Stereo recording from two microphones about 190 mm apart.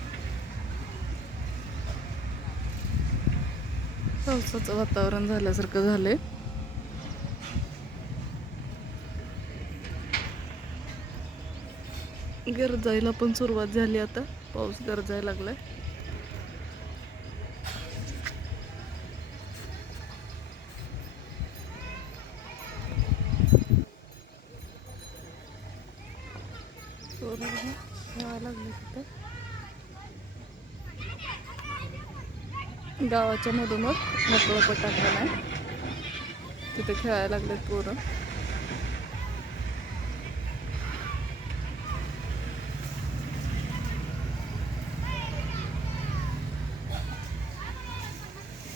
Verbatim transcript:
पावसाचं वातावरण झाल्यासारखं झालंय. गरजायला पण सुरुवात झाली आता. पाऊस गरजायला लागलाय. गावाच्या मधोमध मोकळं पटांगण आहे, तिथे खेळायला लागलेत पोरं.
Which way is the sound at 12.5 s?
Centre (ahead or behind).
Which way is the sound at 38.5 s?
75° left (ahead or behind).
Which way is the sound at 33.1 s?
5° right (ahead or behind).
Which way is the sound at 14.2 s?
15° right (ahead or behind).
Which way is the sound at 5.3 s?
15° left (ahead or behind).